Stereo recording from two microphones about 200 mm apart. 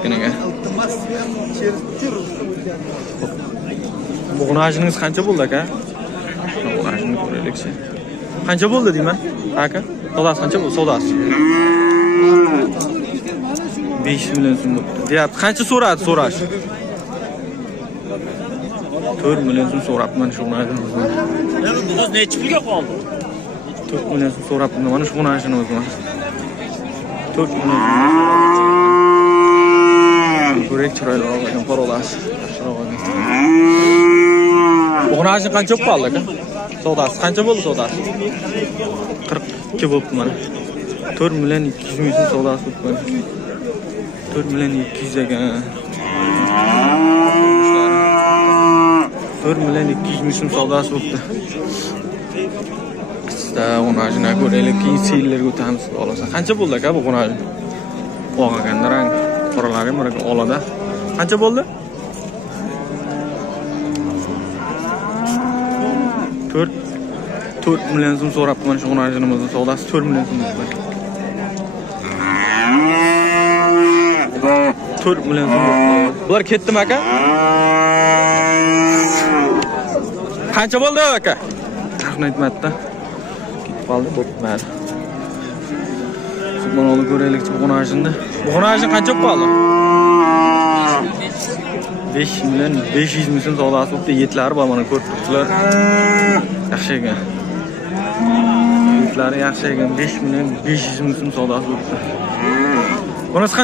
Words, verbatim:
Buğnajınız qancha bo'ldi aka? Buğnajini ko'raylik-chi. Qancha bo'ldi deyman? Aka, savdosi qancha bo'ldi? Savdosi besh million so'm bo'ldi. Deyapti. Qancha so'radi so'rash? to'rt million so'm so'rabman shu buğnajimizni. Endi bu o'z necha pulga qoldi? to'rt million so'm so'rabman mana shu buğnajini o'zim. to'rt million. Ko'rak chiroyli olgan parolas. Buğnajni qancha qoldi aka? Savdosi qancha bo'ldi savdosi? qirq ikki bo'libdi mana. to'rt million ikki yuz ming so'm savdosi bo'libdi. to'rt million ikki yuz ekan. to'rt million ikki yuz ming so'm savdosi bo'libdi. Sizda buğnajni ko'raylik, keyin sellarga o'tamiz. Olasan. Qancha bo'ldi aka bu buğnajni? Olganda rang qoralari mana olada. Qancha bo'ldi? to'rt million so'm so'rabman shu buğnajimizning savdosi to'rt million so'm bo'ldi. to'rt million so'm bo'ldi. Bular ketdimi aka? Qancha bo'ldi aka? Narxni aytmadi-da. Ketib qoldi, bo'pti. Mana olib ko'raylik buğnajini. Buğnajini qancha qoldi? besh million besh yuz ming so'm savdosi bo'libdi. Yetlari bor mana ko'rib turibsizlar. Yaxshi ekan. Yetlari yaxshi ekan. besh million besh yuz ming so'm savdosi bo'libdi. Bunisi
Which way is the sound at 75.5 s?
25° left (ahead or behind).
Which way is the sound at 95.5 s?
50° right (ahead or behind).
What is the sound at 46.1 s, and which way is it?
Moo, 35° left (ahead or behind).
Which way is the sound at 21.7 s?
65° right (ahead or behind).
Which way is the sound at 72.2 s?
55° right (ahead or behind).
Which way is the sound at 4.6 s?
Centre (ahead or behind).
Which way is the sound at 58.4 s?
5° right (ahead or behind).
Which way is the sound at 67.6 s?
5° right (ahead or behind).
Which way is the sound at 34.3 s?
20° right (ahead or behind).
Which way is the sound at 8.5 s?
10° right (ahead or behind).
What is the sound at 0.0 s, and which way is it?
A man's voice, centre (ahead or behind).